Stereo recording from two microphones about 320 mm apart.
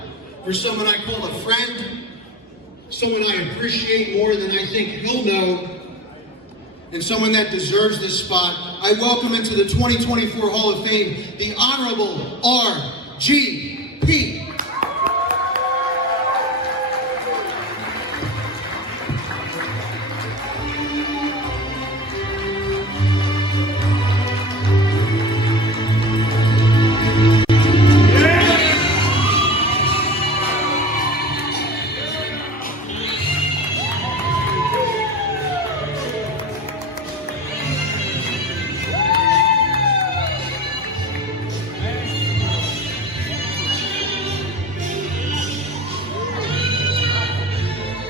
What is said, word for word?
for someone I call a friend, someone I appreciate more than I think he'll know, and someone that deserves this spot, I welcome into the twenty twenty-four Hall of Fame, the Honorable R G P.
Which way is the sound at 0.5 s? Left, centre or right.
Centre.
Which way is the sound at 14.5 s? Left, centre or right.
Right.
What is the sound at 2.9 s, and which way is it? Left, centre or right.
A man's voice, left.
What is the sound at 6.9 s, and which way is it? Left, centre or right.
A man's voice, centre.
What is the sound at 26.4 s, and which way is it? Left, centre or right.
Music, centre.